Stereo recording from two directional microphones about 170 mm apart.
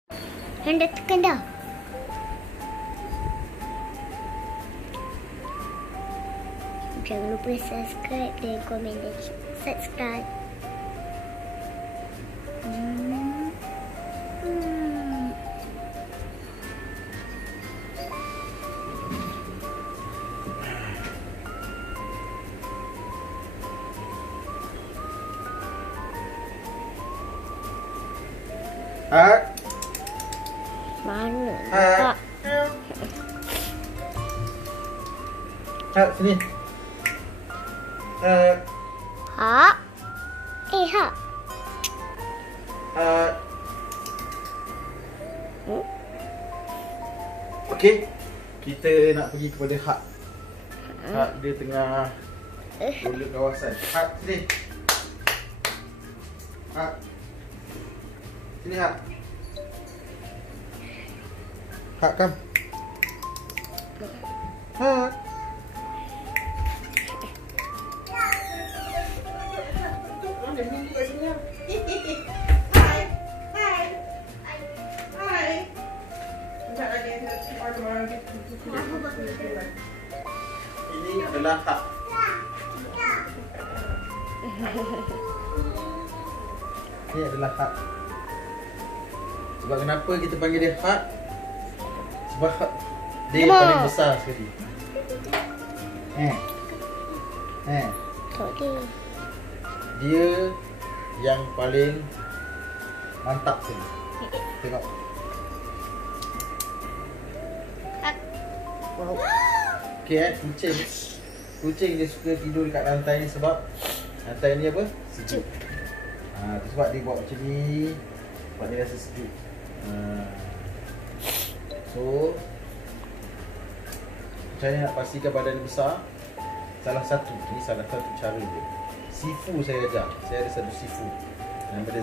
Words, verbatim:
കണ്ടോ കണ്ടോ jangan lupa subscribe dan komen dan subscribe. Hmm. Hmm. Ah. Mana? Ah. Ah, sini. Uh, ha? Eh, ha? Uh, hmm? Okey, kita nak pergi kepada Hak. Hmm. Hak dia tengah bola kawasan. Hak, sini. Hak. Sini, Hak. Hak, come. Hak. Ini adalah Hak. Ini adalah Hak. Sebab kenapa kita panggil dia Hak? Sebab dia Mama. paling besar sekali. Eh. Eh. Dia yang paling mantap sekali. Tengok. Wow. Okey eh, kucing. Kucing dia suka tidur dekat lantai ni sebab lantai ni apa? Sejuk. Ha, tu sebab dia buat macam ni. Sebab dia rasa sejuk. Ha. So, macam mana nak pastikan badan dia besar? Salah satu, ni salah satu cara dia. Sifu saya ajar. Saya ada satu sifu. Nama dia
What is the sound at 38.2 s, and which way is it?
Speech, 50° right (ahead or behind).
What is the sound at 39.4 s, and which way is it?
Babbling, 5° right (ahead or behind).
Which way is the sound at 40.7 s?
5° right (ahead or behind).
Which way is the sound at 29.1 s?
15° right (ahead or behind).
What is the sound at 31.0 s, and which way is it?
Speech, centre (ahead or behind).